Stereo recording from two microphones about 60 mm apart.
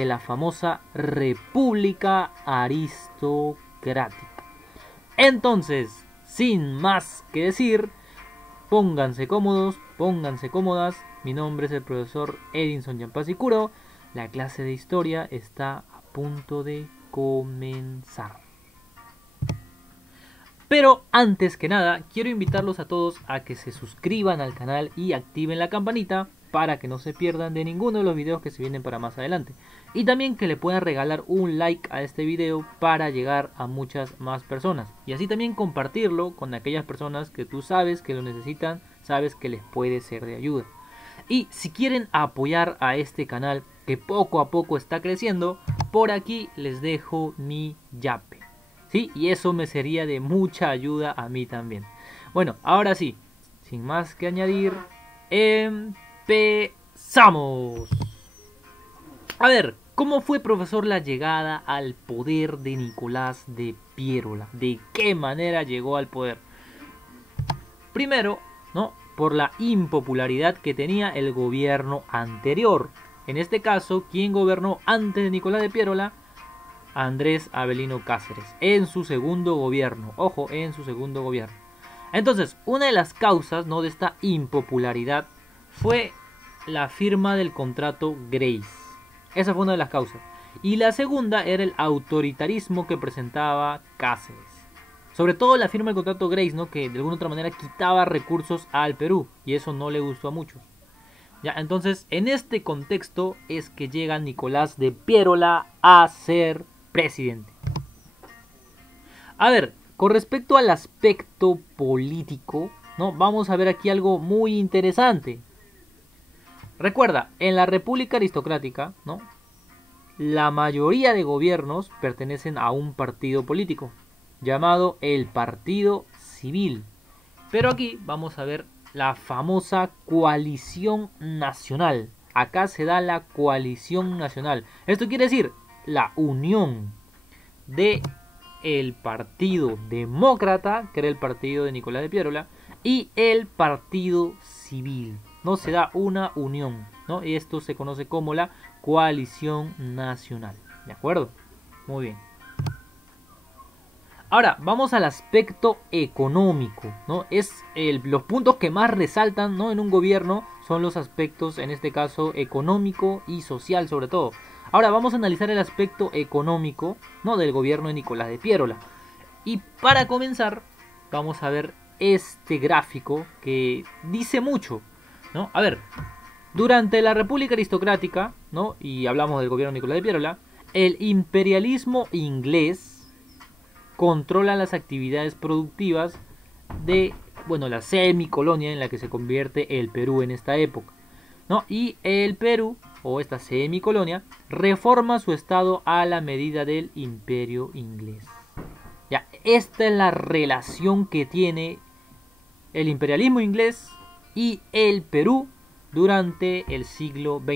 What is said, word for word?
de la famosa República Aristocrática. Entonces, sin más que decir, pónganse cómodos, pónganse cómodas. Mi nombre es el profesor Edinson Yampasicuro. La clase de historia está a punto de comenzar. Pero antes que nada, quiero invitarlos a todos a que se suscriban al canal y activen la campanita para que no se pierdan de ninguno de los videos que se vienen para más adelante. Y también que le puedan regalar un like a este video para llegar a muchas más personas. Y así también compartirlo con aquellas personas que tú sabes que lo necesitan, sabes que les puede ser de ayuda. Y si quieren apoyar a este canal que poco a poco está creciendo, por aquí les dejo mi yape. ¿Sí? Y eso me sería de mucha ayuda a mí también. Bueno, ahora sí, sin más que añadir, empezamos. A ver, ¿cómo fue, profesor, la llegada al poder de Nicolás de Piérola? ¿De qué manera llegó al poder? Primero, ¿no?, por la impopularidad que tenía el gobierno anterior. En este caso, ¿quién gobernó antes de Nicolás de Piérola? Andrés Avelino Cáceres, en su segundo gobierno. Ojo, en su segundo gobierno. Entonces, una de las causas, ¿no?, de esta impopularidad fue la firma del contrato Grace. Esa fue una de las causas. Y la segunda era el autoritarismo que presentaba Cáceres. Sobre todo la firma del contrato Grace, ¿no?, que de alguna otra manera quitaba recursos al Perú. Y eso no le gustó a muchos. Ya, entonces, en este contexto es que llega Nicolás de Piérola a ser presidente. A ver, con respecto al aspecto político, ¿no?, vamos a ver aquí algo muy interesante. Recuerda, en la República Aristocrática, ¿no?, la mayoría de gobiernos pertenecen a un partido político llamado el Partido Civil. Pero aquí vamos a ver la famosa coalición nacional. Acá se da la coalición nacional. Esto quiere decir la unión de el Partido Demócrata, que era el partido de Nicolás de Piérola, y el Partido Civil. No se da una unión, ¿no? Y esto se conoce como la coalición nacional. ¿De acuerdo? Muy bien. Ahora, vamos al aspecto económico, ¿no? Es el, los puntos que más resaltan, ¿no?, en un gobierno son los aspectos, en este caso, económico y social sobre todo. Ahora vamos a analizar el aspecto económico, ¿no?, del gobierno de Nicolás de Piérola. Y para comenzar, vamos a ver este gráfico que dice mucho, ¿no? A ver, durante la República Aristocrática, ¿no?, y hablamos del gobierno de Nicolás de Piérola, el imperialismo inglés controla las actividades productivas de, bueno, la semicolonia en la que se convierte el Perú en esta época, ¿no? Y el Perú, o esta semicolonia, reforma su estado a la medida del imperio inglés. Ya, esta es la relación que tiene el imperialismo inglés y el Perú durante el siglo veinte.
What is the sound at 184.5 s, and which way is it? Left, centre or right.
Speech, centre.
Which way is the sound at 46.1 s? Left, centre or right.
Centre.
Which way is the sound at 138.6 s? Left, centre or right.
Centre.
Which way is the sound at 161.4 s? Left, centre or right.
Centre.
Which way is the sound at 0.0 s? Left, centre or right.
Centre.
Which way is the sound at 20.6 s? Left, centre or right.
Centre.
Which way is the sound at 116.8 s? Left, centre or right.
Centre.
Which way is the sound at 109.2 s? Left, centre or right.
Centre.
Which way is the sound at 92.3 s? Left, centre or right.
Centre.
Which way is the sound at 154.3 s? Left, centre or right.
Centre.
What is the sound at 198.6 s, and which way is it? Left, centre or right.
Music, centre.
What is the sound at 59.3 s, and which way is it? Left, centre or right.
Speech, centre.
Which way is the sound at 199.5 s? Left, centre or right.
Centre.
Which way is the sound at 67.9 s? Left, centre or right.
Centre.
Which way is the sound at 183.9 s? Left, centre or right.
Centre.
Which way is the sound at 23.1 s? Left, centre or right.
Centre.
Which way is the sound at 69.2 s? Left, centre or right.
Centre.